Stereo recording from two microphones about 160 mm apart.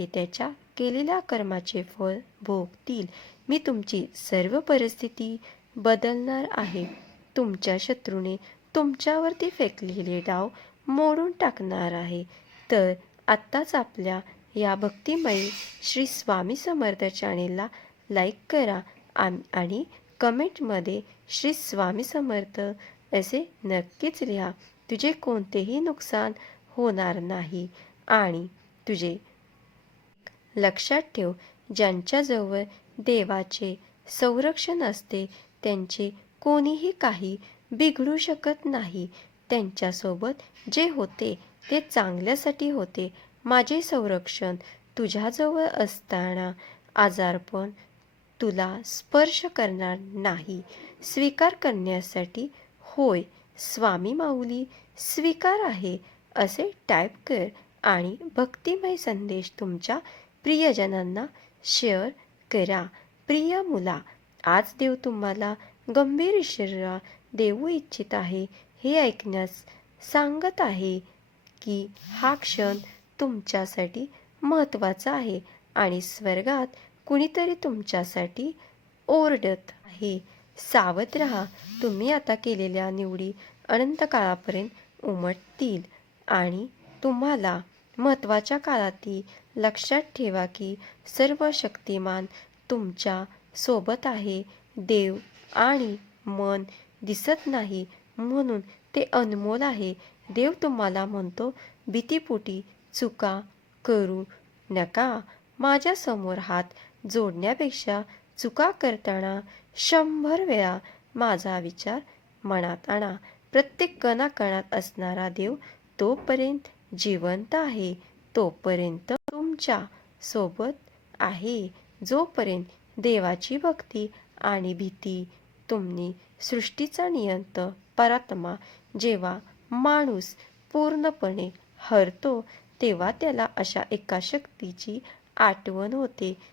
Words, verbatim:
त्याच्या केलेल्या कर्माचे फळ भोगतील. मी तुमची सर्व परिस्थिती बदलणार आहे. तुमच्या शत्रूने तुमच्यावरती फेकलेले डाव मोडून टाकणार आहे. तर आत्ताच आपल्या या भक्तिमयी श्री स्वामी समर्थ चॅनेलला लाईक करा आणि कमेंटमध्ये श्री स्वामी समर्थ असे नक्कीच लिहा. तुझे कोणतेही नुकसान होणार नाही. आणि तुझे लक्षात ठेव, ज्यांच्याजवळ देवाचे संरक्षण असते त्यांचे कोणीही काही बिघडू शकत नाही. त्यांच्यासोबत जे होते ते चांगल्यासाठी होते. माझे संरक्षण तुझ्याजवळ असताना आजारपण तुला स्पर्श करणार नाही. स्वीकार करण्यासाठी होय स्वामी माऊली स्वीकार आहे असे टाईप कर आणि भक्तिमय संदेश तुमच्या प्रियजनांना शेअर करा. प्रिय मुला, आज देव तुम्हाला गंभीर इशारा देऊ इच्छित आहे. हे ऐकण्यास सांगत आहे की हा क्षण तुमच्यासाठी महत्त्वाचा आहे आणि स्वर्गात कुणीतरी तुमच्यासाठी ओरडत आहे. सावध राहा. तुम्ही आता केलेल्या निवडी अनंत काळापर्यंत उमटतील आणि तुम्हाला महत्त्वाच्या काळातही लक्षात ठेवा की सर्व शक्तिमान तुमच्या सोबत आहे. देव आणि मन दिसत नाही म्हणून ते अनमोल आहे. देव तुम्हाला म्हणतो, भीतीपोटी चुका करू नका. माझ्यासमोर हात जोडण्यापेक्षा चुका करताना शंभर वेळा माझा विचार मनात आणा. प्रत्येक कणाकणात असणारा देव तोपर्यंत जिवंत आहे, तोपर्यंत तुमच्या सोबत आहे. जोपर्यंत देवाची भक्ती आणि भीती तुम्ही सृष्टीचा नियंत परात्मा जेव्हा माणूस पूर्णपणे हरतो तेव्हा त्याला अशा एका शक्तीची आठवण होते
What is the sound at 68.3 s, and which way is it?
A woman's voice, 25° left (ahead or behind).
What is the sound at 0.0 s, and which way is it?
A woman's voice, 30° left (ahead or behind).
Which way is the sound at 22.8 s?
25° left (ahead or behind).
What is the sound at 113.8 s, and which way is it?
Speech, 25° left (ahead or behind).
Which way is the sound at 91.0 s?
25° left (ahead or behind).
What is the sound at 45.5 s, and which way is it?
A woman's voice, 25° left (ahead or behind).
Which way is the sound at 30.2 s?
25° left (ahead or behind).